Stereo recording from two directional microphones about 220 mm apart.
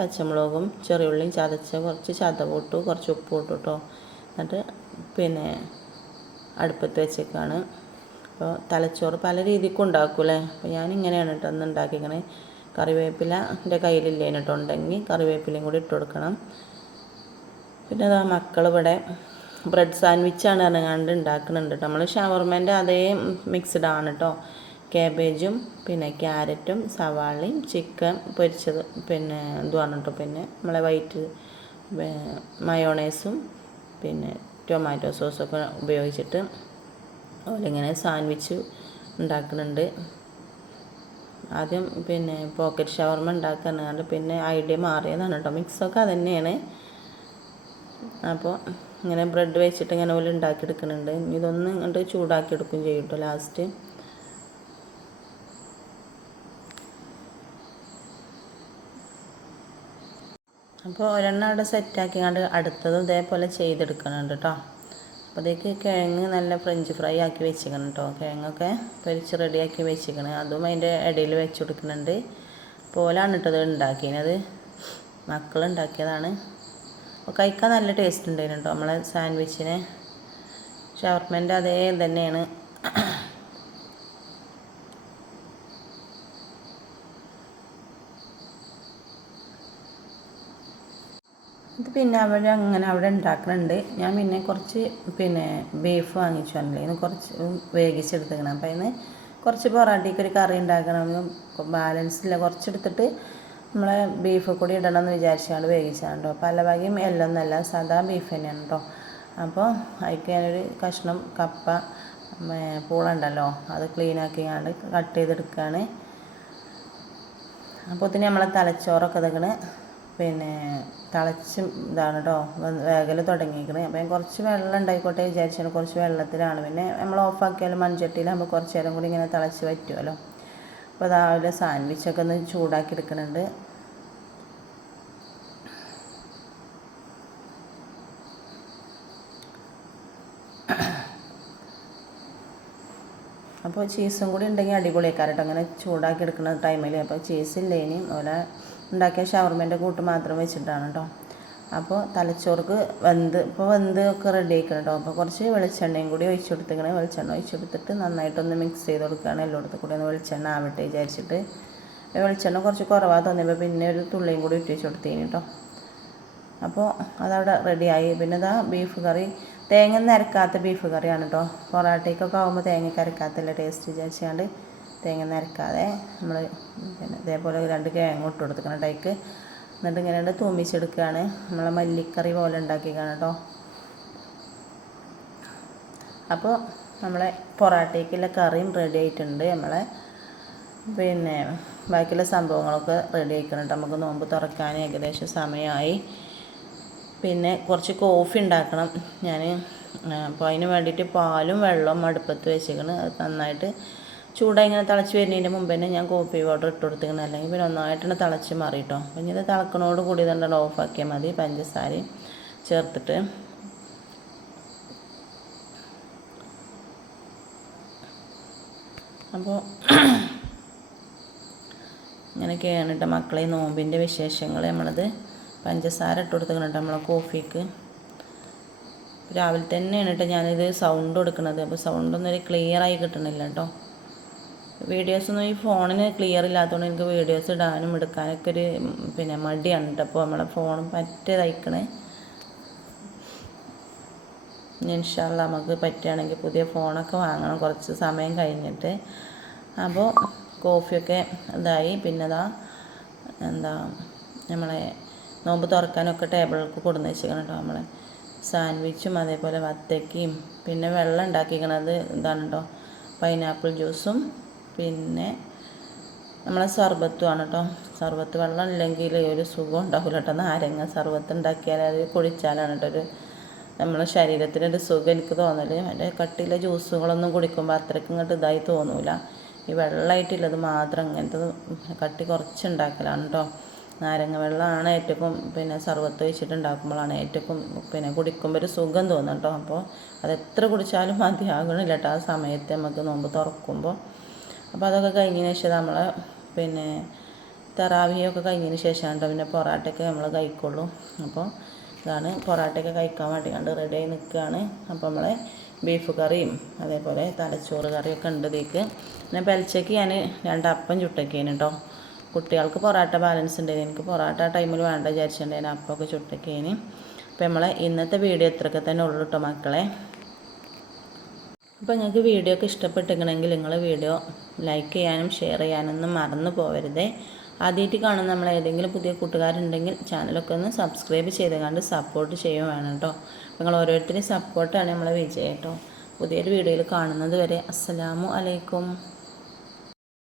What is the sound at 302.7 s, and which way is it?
Speech, 15° right (ahead or behind).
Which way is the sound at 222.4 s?
10° right (ahead or behind).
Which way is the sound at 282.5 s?
10° right (ahead or behind).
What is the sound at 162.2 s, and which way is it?
A woman's voice, 10° right (ahead or behind).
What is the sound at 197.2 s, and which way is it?
A woman's voice, 10° right (ahead or behind).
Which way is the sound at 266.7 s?
10° right (ahead or behind).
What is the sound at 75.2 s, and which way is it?
Speech, 10° right (ahead or behind).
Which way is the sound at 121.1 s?
10° right (ahead or behind).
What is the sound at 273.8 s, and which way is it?
A woman's voice, 10° right (ahead or behind).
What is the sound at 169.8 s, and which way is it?
A woman's voice, 10° right (ahead or behind).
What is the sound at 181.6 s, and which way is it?
A woman's voice, 10° right (ahead or behind).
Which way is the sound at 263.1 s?
10° right (ahead or behind).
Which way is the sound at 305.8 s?
15° right (ahead or behind).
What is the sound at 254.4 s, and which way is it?
Speech, 10° right (ahead or behind).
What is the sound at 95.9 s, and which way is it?
A woman's voice, 10° right (ahead or behind).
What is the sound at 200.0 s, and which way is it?
A woman's voice, 10° right (ahead or behind).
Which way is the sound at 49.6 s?
5° right (ahead or behind).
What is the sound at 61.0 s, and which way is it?
A woman's voice, 15° right (ahead or behind).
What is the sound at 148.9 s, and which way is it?
A woman's voice, 10° right (ahead or behind).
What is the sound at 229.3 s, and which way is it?
Speech, 5° right (ahead or behind).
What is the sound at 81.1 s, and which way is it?
Speech, 10° right (ahead or behind).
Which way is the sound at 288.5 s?
10° right (ahead or behind).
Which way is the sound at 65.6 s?
10° right (ahead or behind).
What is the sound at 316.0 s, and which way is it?
Speech, 20° left (ahead or behind).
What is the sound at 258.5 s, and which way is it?
Speech, 10° right (ahead or behind).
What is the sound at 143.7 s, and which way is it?
A woman's voice, 10° right (ahead or behind).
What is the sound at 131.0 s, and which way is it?
A woman's voice, 10° right (ahead or behind).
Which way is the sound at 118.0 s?
10° right (ahead or behind).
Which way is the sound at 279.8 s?
10° right (ahead or behind).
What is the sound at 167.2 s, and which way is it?
A woman's voice, 10° right (ahead or behind).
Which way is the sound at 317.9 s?
10° right (ahead or behind).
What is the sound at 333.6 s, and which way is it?
A woman's voice, 5° right (ahead or behind).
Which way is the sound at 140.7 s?
10° right (ahead or behind).